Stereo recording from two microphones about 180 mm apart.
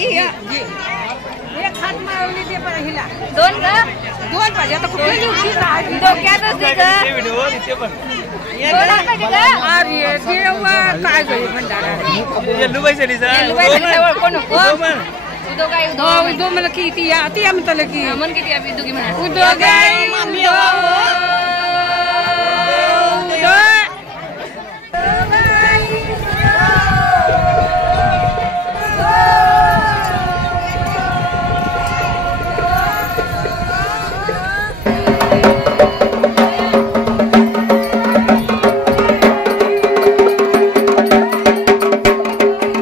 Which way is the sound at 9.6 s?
10° right (ahead or behind).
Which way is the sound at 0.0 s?
40° right (ahead or behind).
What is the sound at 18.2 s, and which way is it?
Speech, 10° left (ahead or behind).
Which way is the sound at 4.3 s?
15° right (ahead or behind).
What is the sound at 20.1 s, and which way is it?
Speech, 35° right (ahead or behind).